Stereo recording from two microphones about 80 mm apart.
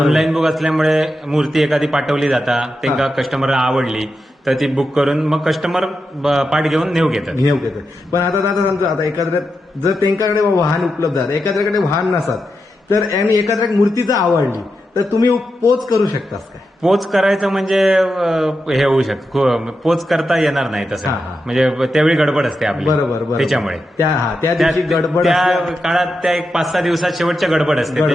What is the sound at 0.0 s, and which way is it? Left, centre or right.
A man's voice, centre.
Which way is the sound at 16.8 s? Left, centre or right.
Centre.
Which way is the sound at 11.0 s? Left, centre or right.
Left.